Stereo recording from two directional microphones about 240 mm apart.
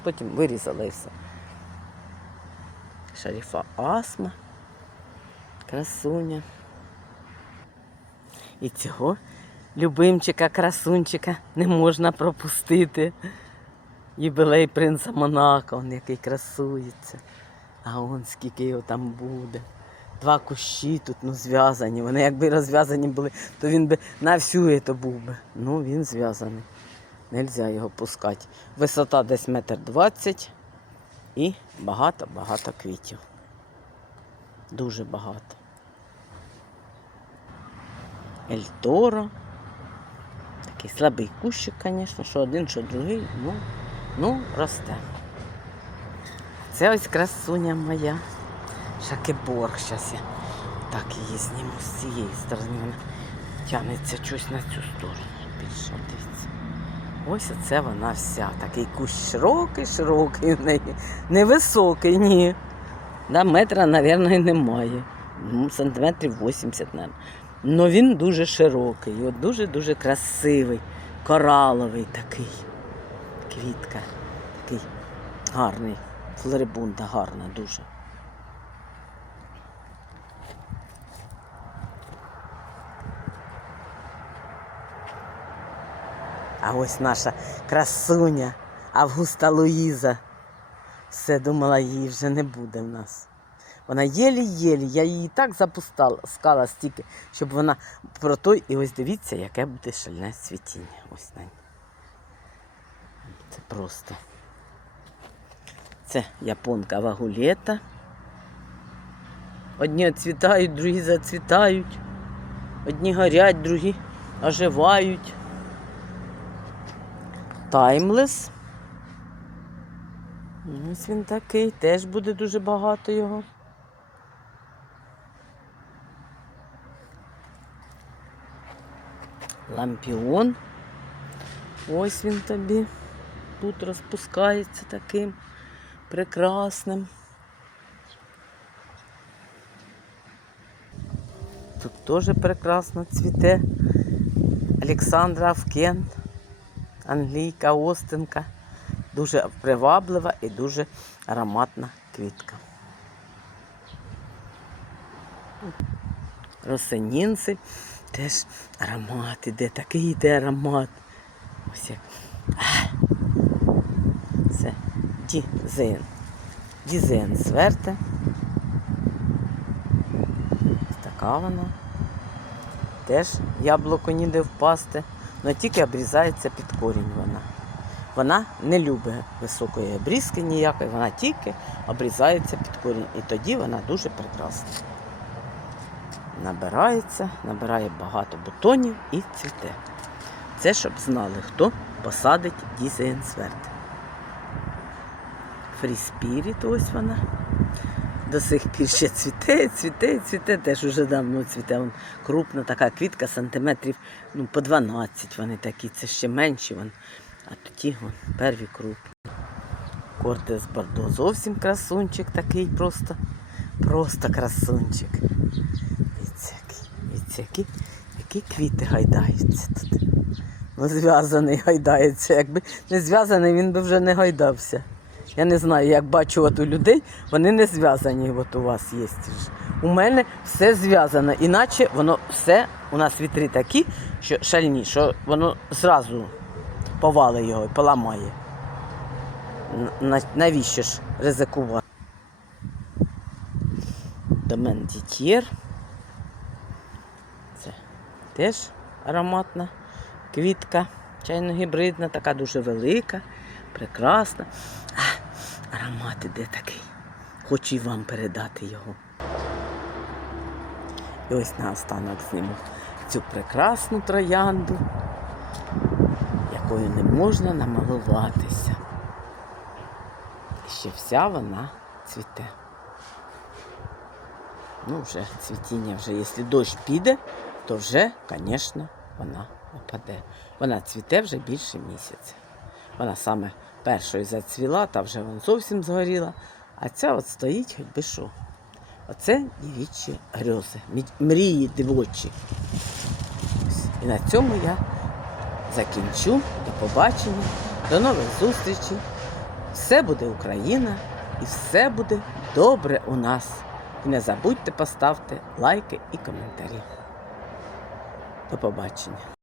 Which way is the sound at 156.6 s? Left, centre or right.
Centre.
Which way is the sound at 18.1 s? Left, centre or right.
Centre.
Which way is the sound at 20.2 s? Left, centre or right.
Centre.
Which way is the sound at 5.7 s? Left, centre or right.
Centre.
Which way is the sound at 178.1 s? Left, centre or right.
Centre.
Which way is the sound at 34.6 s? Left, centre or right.
Left.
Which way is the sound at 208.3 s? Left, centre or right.
Centre.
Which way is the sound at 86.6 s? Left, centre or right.
Centre.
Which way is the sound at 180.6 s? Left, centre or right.
Centre.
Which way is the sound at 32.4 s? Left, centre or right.
Left.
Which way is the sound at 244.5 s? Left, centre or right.
Centre.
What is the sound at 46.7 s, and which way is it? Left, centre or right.
Speech, centre.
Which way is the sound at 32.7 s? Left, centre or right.
Centre.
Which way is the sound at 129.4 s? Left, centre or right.
Centre.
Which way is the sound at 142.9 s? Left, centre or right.
Centre.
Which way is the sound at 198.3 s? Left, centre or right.
Centre.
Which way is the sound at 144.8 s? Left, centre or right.
Centre.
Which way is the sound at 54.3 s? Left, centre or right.
Centre.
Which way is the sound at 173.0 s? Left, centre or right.
Centre.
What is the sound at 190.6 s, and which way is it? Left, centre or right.
Speech, centre.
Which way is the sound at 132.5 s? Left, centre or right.
Centre.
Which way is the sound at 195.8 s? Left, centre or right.
Centre.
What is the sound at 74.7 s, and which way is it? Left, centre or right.
Speech, centre.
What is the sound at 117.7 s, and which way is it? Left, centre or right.
Speech, centre.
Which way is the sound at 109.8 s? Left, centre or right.
Centre.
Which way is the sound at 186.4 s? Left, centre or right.
Centre.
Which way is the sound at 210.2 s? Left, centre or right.
Centre.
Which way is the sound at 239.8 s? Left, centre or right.
Centre.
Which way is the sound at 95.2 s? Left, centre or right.
Centre.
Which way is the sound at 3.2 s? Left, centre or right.
Centre.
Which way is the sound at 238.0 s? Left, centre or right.
Centre.